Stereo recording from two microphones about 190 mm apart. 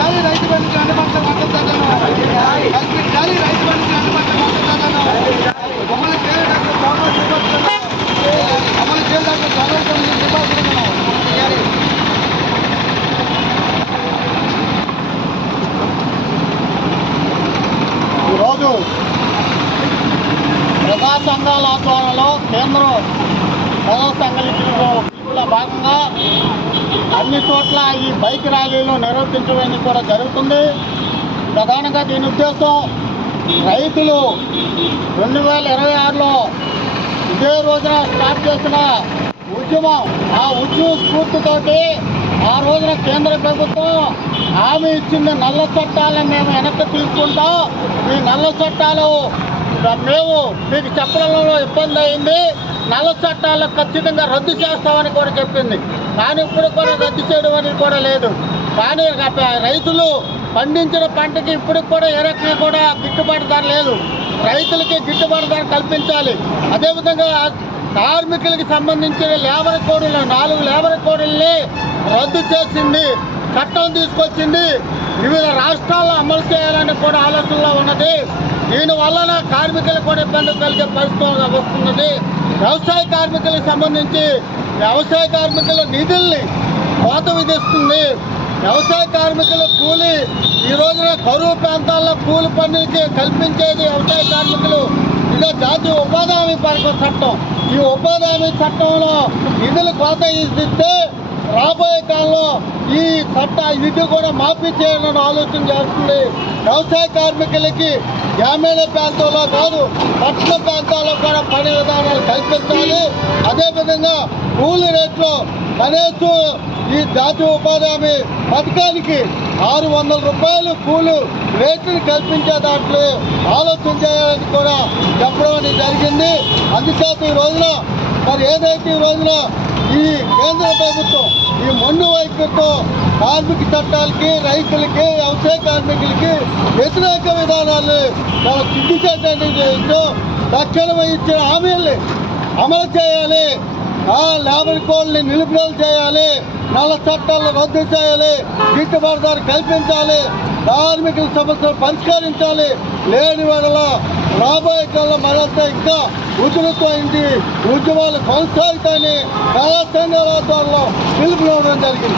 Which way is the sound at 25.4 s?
30° left (ahead or behind).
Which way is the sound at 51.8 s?
Centre (ahead or behind).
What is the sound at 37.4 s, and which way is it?
Speech, 30° left (ahead or behind).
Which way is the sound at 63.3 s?
Centre (ahead or behind).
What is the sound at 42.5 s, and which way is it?
Speech, 30° left (ahead or behind).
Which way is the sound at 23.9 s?
30° left (ahead or behind).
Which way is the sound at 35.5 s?
30° left (ahead or behind).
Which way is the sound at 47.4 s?
30° left (ahead or behind).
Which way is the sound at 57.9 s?
Centre (ahead or behind).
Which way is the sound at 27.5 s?
30° left (ahead or behind).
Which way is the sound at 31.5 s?
30° left (ahead or behind).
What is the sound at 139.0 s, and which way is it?
Vehicle, 30° left (ahead or behind).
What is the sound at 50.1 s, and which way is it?
Speech, centre (ahead or behind).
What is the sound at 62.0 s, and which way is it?
Speech, centre (ahead or behind).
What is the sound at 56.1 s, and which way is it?
Speech, centre (ahead or behind).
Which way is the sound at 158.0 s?
30° left (ahead or behind).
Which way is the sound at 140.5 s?
30° left (ahead or behind).